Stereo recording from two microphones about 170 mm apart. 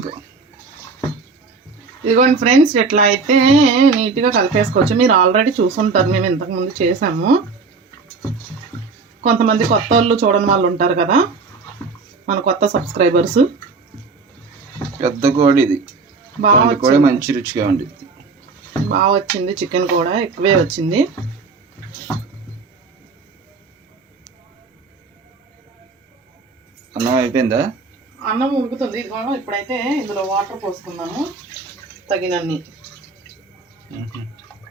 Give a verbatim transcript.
ఇదిగోండి ఫ్రెండ్స్, ఇట్లా అయితే నీట్గా కలిపేసుకోవచ్చు. మీరు ఆల్రెడీ చూసుంటారు, మేము ఇంతకుముందు చేసాము. కొంతమంది కొత్త వాళ్ళు చూడని వాళ్ళు ఉంటారు కదా, మన కొత్త సబ్స్క్రైబర్స్. పెద్ద కోడి ఇది బాగా మంచి రుచిగా ఉండిద్ది. బాగా వచ్చింది, చికెన్ కూడా ఎక్కువే వచ్చింది. అన్నం అయిపోయిందా? అన్నం ఉడుకుతుంది. ఇదిగో ఇప్పుడైతే ఇందులో వాటర్ పోసుకుందాము తగినన్ని.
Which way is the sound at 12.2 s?
40° right (ahead or behind).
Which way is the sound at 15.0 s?
45° right (ahead or behind).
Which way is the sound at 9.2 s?
40° right (ahead or behind).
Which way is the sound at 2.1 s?
40° right (ahead or behind).